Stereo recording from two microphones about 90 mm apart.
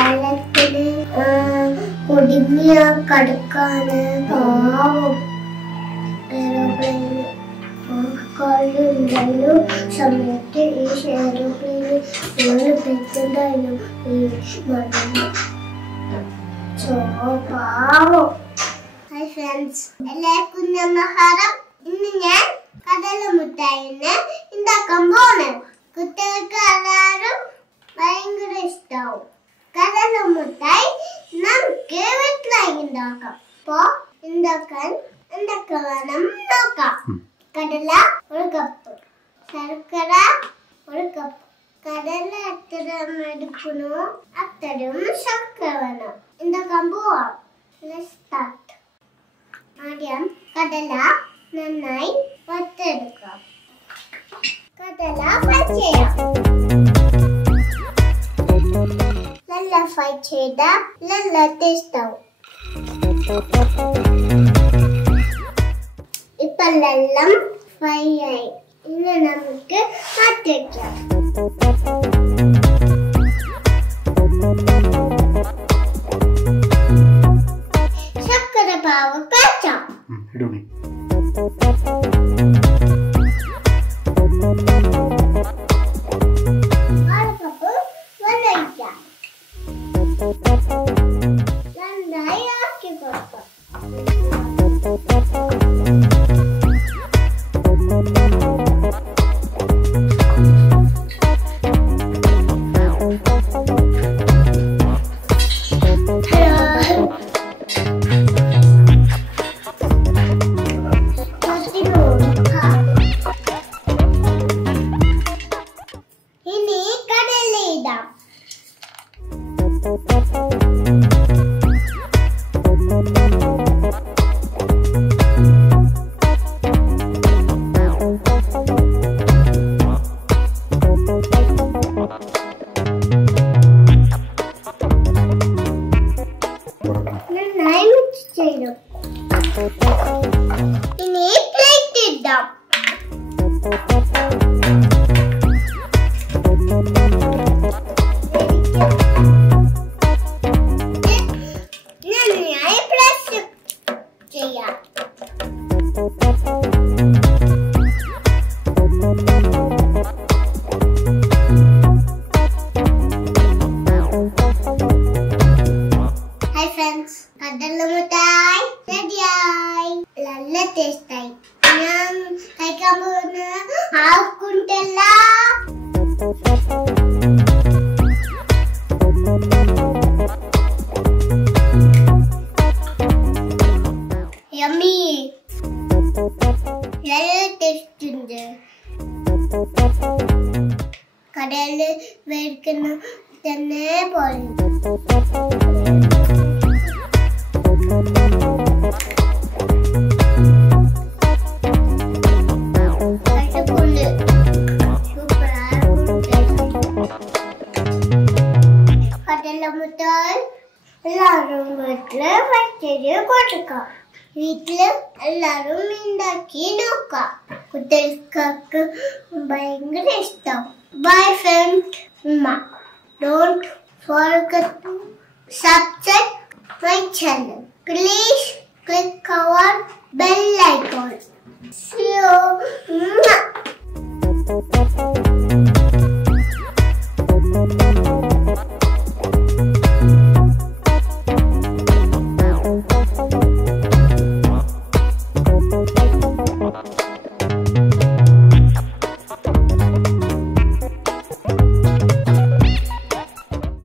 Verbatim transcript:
കാലത്തിന് കുടുങ്ങിയ കടുക്കാണ് പാവം എയറോപ്ലെയിന് ുണ്ടായിരുന്നു സമയത്ത് ഈ എയറോപ്ലെയിന് ഒരു പെറ്റുണ്ടായിരുന്നു ഈ മണ്ണിന് ചോ പാവം. ഹായ് ഫ്രണ്ട്സ്, എല്ലാവർക്കും നമസ്കാരം. ഇന്ന് ഞാൻ കടലമുട്ടായിനെ ഉണ്ടാക്കാൻ പോണ്. കുട്ടികൾക്ക് എല്ലാവരും ഭയങ്കര ഇഷ്ടമാവും കടലമുട്ടായി. നമുക്ക് വീട്ടിലായി ഉണ്ടാക്കാം. അപ്പൊ ഉണ്ടാക്കാൻ എന്തൊക്കെ വേണം നോക്കാം. കടല ഒരു കപ്പ്, ശർക്കര ഒരു കപ്പ്. കടല എത്ര എടുക്കണോ അത്രയും ശർക്കര വേണം. ഉണ്ടാക്കാൻ പോവാം. Let's start. ആദ്യം കടല നന്നായി വറുത്തെടുക്കാം. കടല ഫ്രൈ ചെയ്യാം. നല്ല ഫ്രൈ ചെയ്ത നല്ല ടേസ്റ്റ് ആവും. ഇപ്പൊ എല്ലാം ഫ്രൈ ആയി. ഇനി നമുക്ക് മാറ്റി വയ്ക്കാം. ശർക്കര പാവ് കാച്ചാം. അര കപ്പ് വെള്ളം ഒഴിക്കാം. നന്നായി ആക്കി കൊടുക്കാം. ഇനി പ്ലേറ്റ് ഇടാം. നന്നായി പ്രസ് ചെയ്യാം. ഹായ് ഫ്രണ്ട്സ്, കടലമുട്ടായി റെഡിയായി. നല്ല ടേസ്റ്റായി. ഞാൻ കഴിക്കാൻ പോകുന്ന ആർക്കുണ്ടല്ല. യമ്മി, നല്ല ടേസ്റ്റ് ഉണ്ട്. കടയിൽ മേടിക്കുന്ന തന്നെ പോലെ. കടലമുട്ടായി എല്ലാവരും വീട്ടില് പച്ചരി കൊടുക്കാം. വീട്ടില് എല്ലാവരും ഉണ്ടാക്കി നോക്കാം. കുട്ടികൾക്ക് ഭയങ്കര ഇഷ്ടം. Bye friends. Don't forget to subscribe my channel. Please click our bell icon. See you.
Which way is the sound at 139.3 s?
10° left (ahead or behind).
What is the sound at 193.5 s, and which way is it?
Music, centre (ahead or behind).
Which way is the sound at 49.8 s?
Centre (ahead or behind).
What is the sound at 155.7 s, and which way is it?
Music, centre (ahead or behind).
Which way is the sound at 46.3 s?
5° left (ahead or behind).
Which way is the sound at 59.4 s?
50° left (ahead or behind).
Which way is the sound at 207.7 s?
Centre (ahead or behind).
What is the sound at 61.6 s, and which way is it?
Child singing, 45° left (ahead or behind).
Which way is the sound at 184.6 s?
Centre (ahead or behind).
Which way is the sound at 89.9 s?
Centre (ahead or behind).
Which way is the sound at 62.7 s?
5° right (ahead or behind).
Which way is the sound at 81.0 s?
Centre (ahead or behind).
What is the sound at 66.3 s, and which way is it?
A child's voice, 65° left (ahead or behind).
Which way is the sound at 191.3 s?
Centre (ahead or behind).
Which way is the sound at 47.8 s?
5° left (ahead or behind).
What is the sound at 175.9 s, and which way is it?
Music, centre (ahead or behind).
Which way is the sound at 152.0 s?
20° right (ahead or behind).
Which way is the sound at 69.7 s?
70° left (ahead or behind).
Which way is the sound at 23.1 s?
5° left (ahead or behind).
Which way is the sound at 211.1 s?
Centre (ahead or behind).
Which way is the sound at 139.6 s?
Centre (ahead or behind).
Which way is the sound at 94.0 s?
Centre (ahead or behind).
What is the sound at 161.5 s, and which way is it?
Music, centre (ahead or behind).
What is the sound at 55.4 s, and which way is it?
Music, centre (ahead or behind).